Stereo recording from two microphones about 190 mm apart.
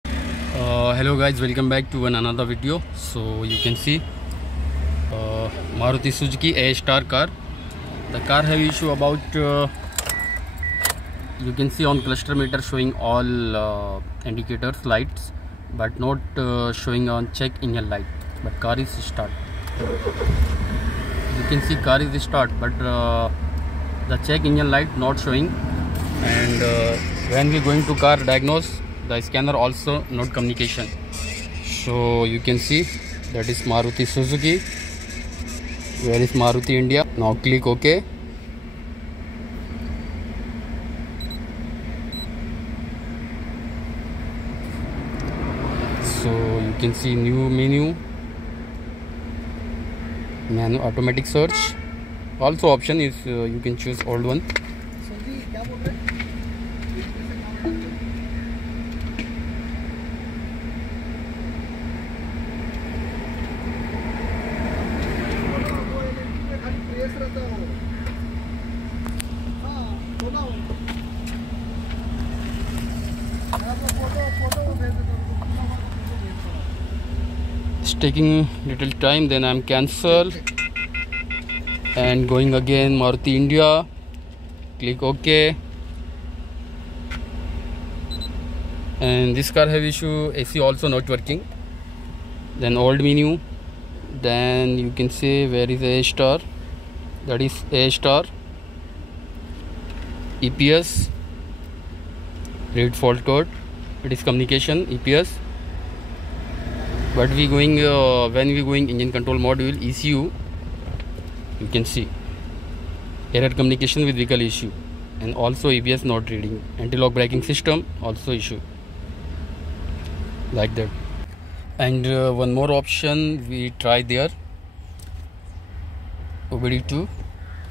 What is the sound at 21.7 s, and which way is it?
Speech, centre (ahead or behind).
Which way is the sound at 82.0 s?
Centre (ahead or behind).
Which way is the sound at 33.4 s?
Centre (ahead or behind).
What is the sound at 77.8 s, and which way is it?
Speech, 5° right (ahead or behind).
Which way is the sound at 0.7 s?
Centre (ahead or behind).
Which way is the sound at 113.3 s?
5° right (ahead or behind).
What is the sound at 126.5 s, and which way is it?
Speech, 10° right (ahead or behind).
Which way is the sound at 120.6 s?
10° right (ahead or behind).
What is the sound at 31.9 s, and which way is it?
Speech, 10° right (ahead or behind).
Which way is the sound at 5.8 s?
Centre (ahead or behind).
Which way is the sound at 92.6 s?
5° right (ahead or behind).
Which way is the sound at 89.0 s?
5° right (ahead or behind).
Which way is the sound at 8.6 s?
15° left (ahead or behind).